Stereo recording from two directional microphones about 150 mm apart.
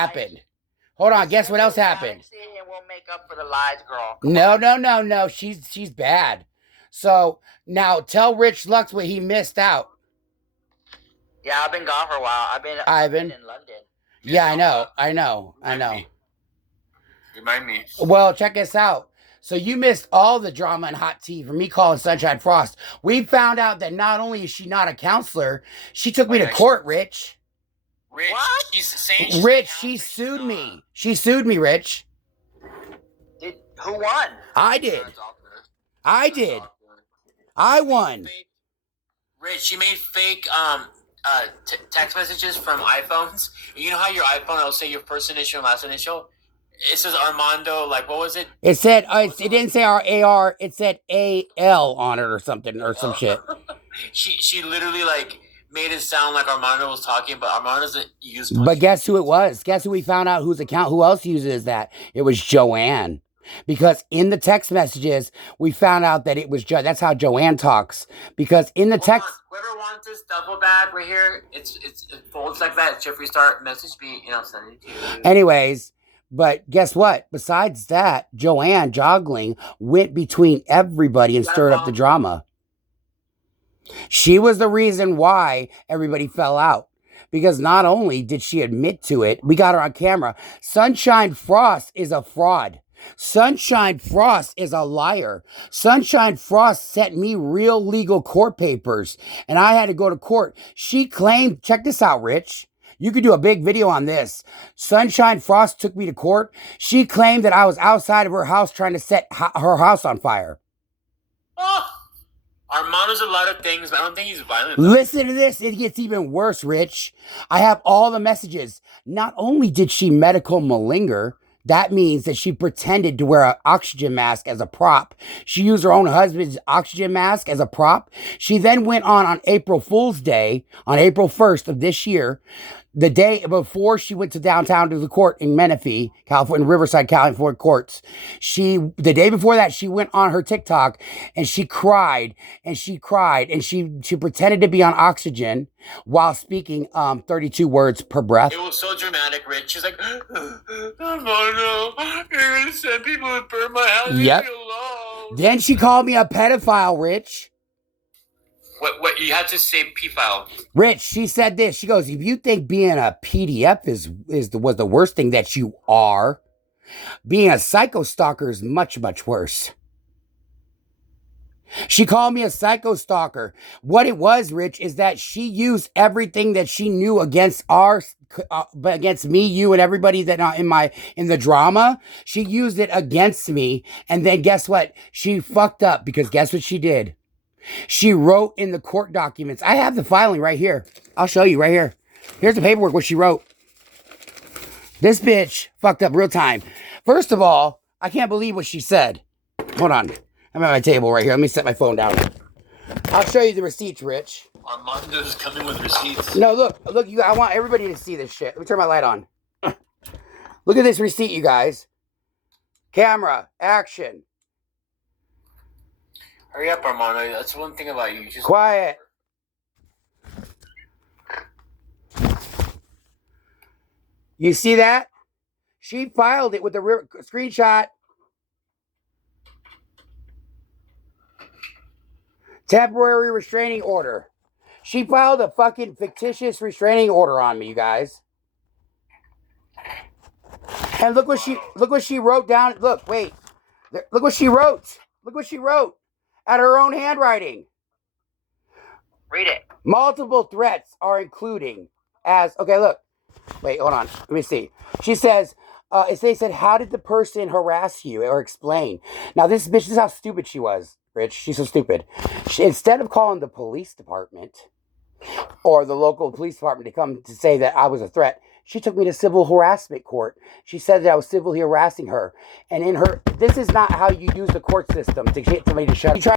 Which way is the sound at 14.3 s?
30° right (ahead or behind).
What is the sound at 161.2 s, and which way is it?
Speech, 30° right (ahead or behind).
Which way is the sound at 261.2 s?
20° right (ahead or behind).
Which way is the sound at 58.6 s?
20° left (ahead or behind).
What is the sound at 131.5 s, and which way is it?
Speech, 40° left (ahead or behind).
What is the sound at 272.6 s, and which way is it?
Speech, 20° right (ahead or behind).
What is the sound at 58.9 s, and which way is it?
Speech, 40° left (ahead or behind).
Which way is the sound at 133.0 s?
15° right (ahead or behind).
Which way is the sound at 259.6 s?
30° right (ahead or behind).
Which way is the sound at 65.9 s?
20° left (ahead or behind).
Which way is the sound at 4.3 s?
30° right (ahead or behind).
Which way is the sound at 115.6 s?
25° right (ahead or behind).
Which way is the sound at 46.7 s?
70° left (ahead or behind).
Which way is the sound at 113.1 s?
Centre (ahead or behind).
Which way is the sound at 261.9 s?
20° right (ahead or behind).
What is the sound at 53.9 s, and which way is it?
Speech, 60° left (ahead or behind).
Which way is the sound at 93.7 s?
45° right (ahead or behind).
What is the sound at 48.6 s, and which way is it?
Speech, 35° right (ahead or behind).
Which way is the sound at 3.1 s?
20° left (ahead or behind).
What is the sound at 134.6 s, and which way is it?
Speech, 15° right (ahead or behind).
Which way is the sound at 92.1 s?
10° right (ahead or behind).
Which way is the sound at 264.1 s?
50° right (ahead or behind).